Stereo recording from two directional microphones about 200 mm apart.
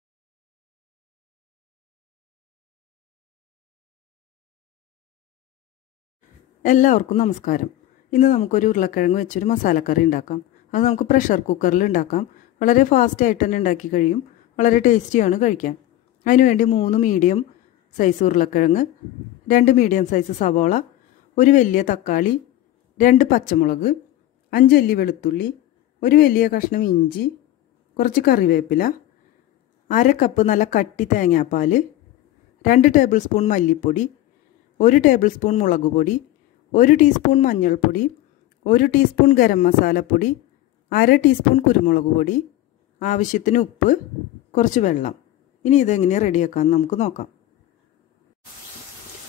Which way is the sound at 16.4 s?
40° left (ahead or behind).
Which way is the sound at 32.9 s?
40° left (ahead or behind).